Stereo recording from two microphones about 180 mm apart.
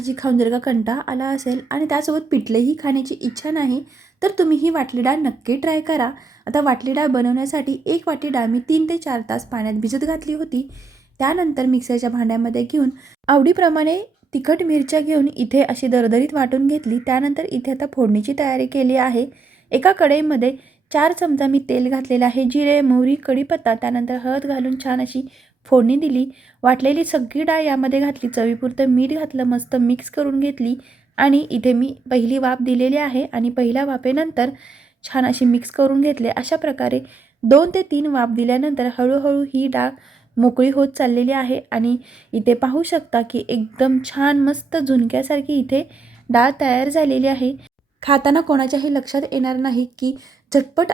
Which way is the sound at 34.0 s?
5° right (ahead or behind).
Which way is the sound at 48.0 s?
30° right (ahead or behind).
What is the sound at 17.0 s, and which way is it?
A woman's voice, 15° right (ahead or behind).